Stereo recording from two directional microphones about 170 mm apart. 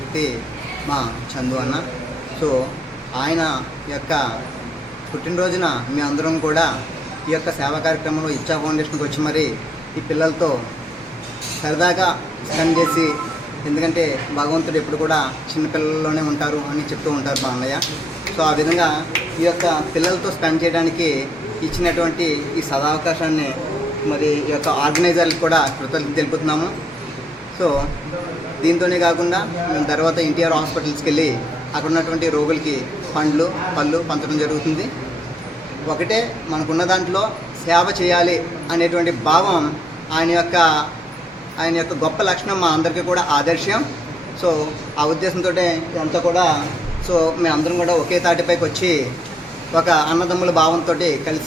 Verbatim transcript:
మా చందు అన్న. సో ఆయన యొక్క పుట్టినరోజున మీ అందరం కూడా ఈ యొక్క సేవా కార్యక్రమంలో ఇచ్చా ఫౌండేషన్కి వచ్చి మరి ఈ పిల్లలతో సరదాగా స్పెండ్ చేసి, ఎందుకంటే భగవంతుడు ఎప్పుడు కూడా చిన్నపిల్లల్లోనే ఉంటారు అని చెప్తూ ఉంటారు మా అన్నయ్య. సో ఆ విధంగా ఈ యొక్క పిల్లలతో స్పెండ్ చేయడానికి ఇచ్చినటువంటి ఈ సదావకాశాన్ని మరి ఈ యొక్క ఆర్గనైజర్లకు కూడా కృతజ్ఞతలు తెలుపుతున్నాము. సో దీంతోనే కాకుండా మేము తర్వాత ఎన్టీఆర్ హాస్పిటల్స్కి వెళ్ళి అక్కడ ఉన్నటువంటి రోగులకి పండ్లు పళ్ళు పంచడం జరుగుతుంది. ఒకటే మనకున్న దాంట్లో సేవ చేయాలి అనేటువంటి భావం ఆయన యొక్క ఆయన యొక్క గొప్ప లక్షణం మా అందరికీ కూడా ఆదర్శం. సో ఆ ఉద్దేశంతో ఇదంతా కూడా సో మేము అందరం కూడా ఒకే తాటిపైకి వచ్చి ఒక అన్నదమ్ముల భావంతో కలిసి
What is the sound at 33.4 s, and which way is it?
Speech, centre (ahead or behind).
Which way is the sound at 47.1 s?
5° left (ahead or behind).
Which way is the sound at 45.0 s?
Centre (ahead or behind).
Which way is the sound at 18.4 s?
Centre (ahead or behind).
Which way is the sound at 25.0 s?
Centre (ahead or behind).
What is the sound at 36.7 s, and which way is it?
Speech, centre (ahead or behind).